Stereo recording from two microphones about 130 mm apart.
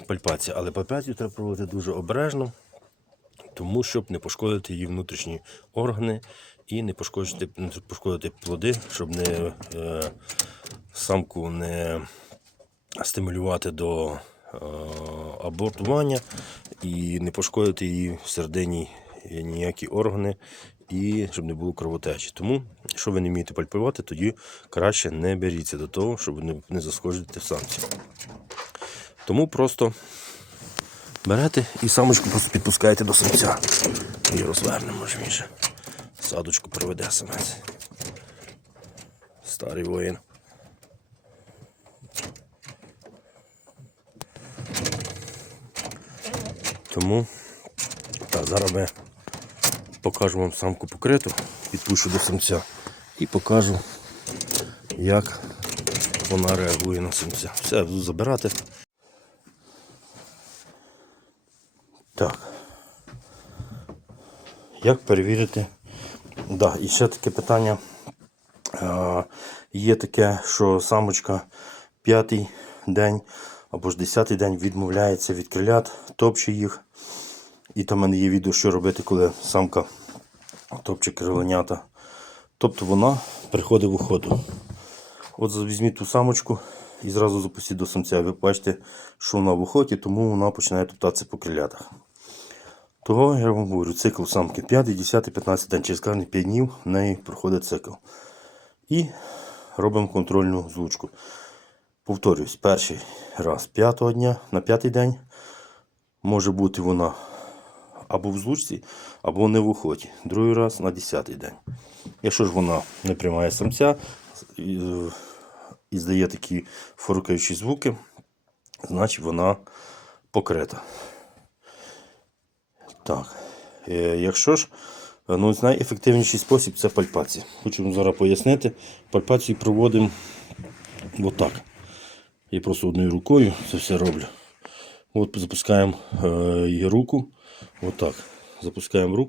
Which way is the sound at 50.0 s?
15° right (ahead or behind).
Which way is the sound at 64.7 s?
35° right (ahead or behind).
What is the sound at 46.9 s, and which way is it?
Pigeon, 15° right (ahead or behind).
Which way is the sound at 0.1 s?
Centre (ahead or behind).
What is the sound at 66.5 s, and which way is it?
Speech, 25° right (ahead or behind).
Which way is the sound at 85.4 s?
15° right (ahead or behind).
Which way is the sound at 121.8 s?
30° right (ahead or behind).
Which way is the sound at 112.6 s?
45° right (ahead or behind).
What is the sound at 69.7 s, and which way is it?
Speech, 20° right (ahead or behind).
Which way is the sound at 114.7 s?
25° right (ahead or behind).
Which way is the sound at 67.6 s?
30° right (ahead or behind).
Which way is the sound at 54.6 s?
30° right (ahead or behind).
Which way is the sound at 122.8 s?
30° right (ahead or behind).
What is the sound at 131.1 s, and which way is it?
Speech, 55° right (ahead or behind).